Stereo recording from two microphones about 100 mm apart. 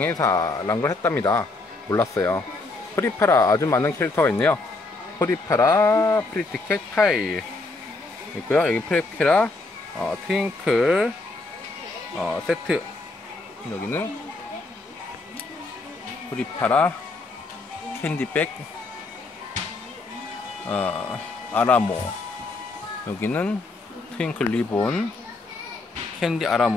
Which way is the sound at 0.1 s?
35° left (ahead or behind).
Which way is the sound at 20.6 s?
15° left (ahead or behind).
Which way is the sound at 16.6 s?
15° left (ahead or behind).